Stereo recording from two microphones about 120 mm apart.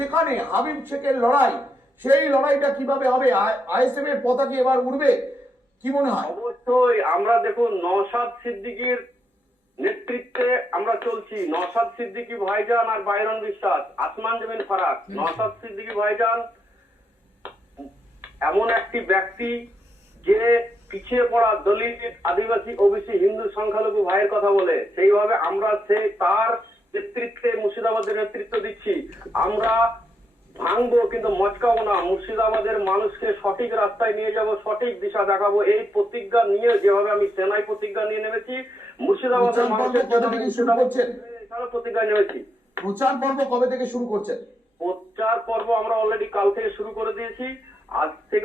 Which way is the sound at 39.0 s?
15° right (ahead or behind).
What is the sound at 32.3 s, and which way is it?
A man's voice, 15° right (ahead or behind).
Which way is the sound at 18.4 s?
15° right (ahead or behind).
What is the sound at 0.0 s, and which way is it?
Speech, 15° right (ahead or behind).